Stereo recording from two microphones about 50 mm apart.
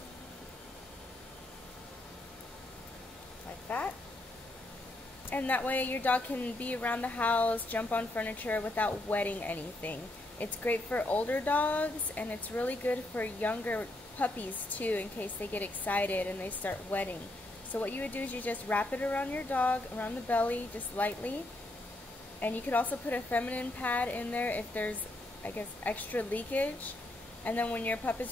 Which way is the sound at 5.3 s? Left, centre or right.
Left.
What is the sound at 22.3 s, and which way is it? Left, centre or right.
A woman's voice, left.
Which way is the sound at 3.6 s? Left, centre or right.
Left.